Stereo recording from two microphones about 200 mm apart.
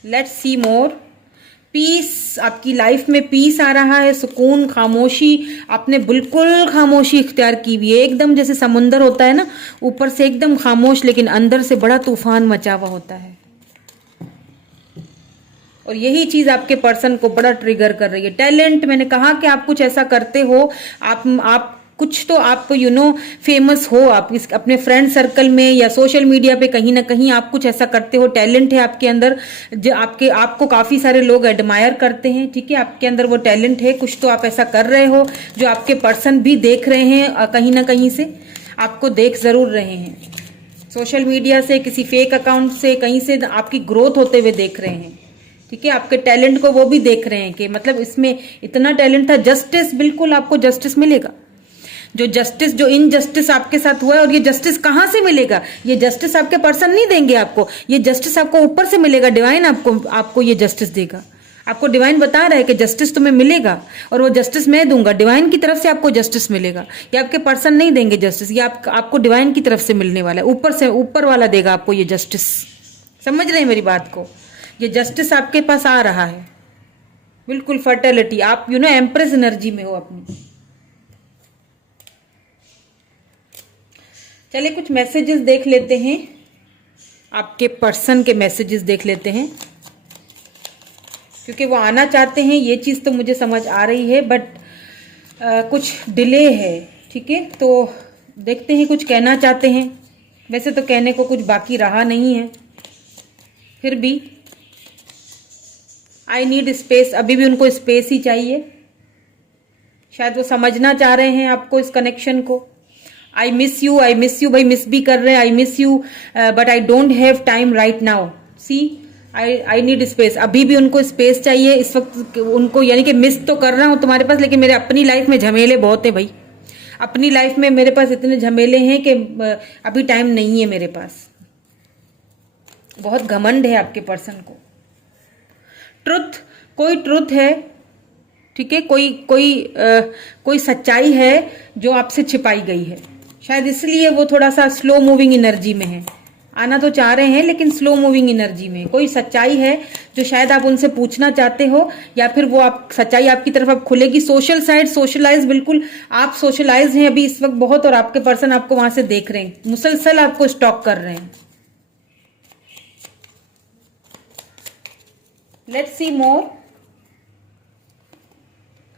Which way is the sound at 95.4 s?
50° right (ahead or behind).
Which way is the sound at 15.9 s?
45° right (ahead or behind).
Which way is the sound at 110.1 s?
45° right (ahead or behind).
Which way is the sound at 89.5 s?
20° right (ahead or behind).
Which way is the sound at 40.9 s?
45° right (ahead or behind).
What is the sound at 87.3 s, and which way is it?
A woman's voice, 55° right (ahead or behind).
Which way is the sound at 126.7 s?
50° right (ahead or behind).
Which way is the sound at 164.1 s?
25° right (ahead or behind).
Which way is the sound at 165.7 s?
45° right (ahead or behind).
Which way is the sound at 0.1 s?
50° right (ahead or behind).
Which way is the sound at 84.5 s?
45° right (ahead or behind).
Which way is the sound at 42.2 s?
50° right (ahead or behind).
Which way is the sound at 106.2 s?
50° right (ahead or behind).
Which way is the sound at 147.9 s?
45° right (ahead or behind).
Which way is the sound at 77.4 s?
50° right (ahead or behind).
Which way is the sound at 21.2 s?
50° right (ahead or behind).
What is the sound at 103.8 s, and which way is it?
A woman's voice, 50° right (ahead or behind).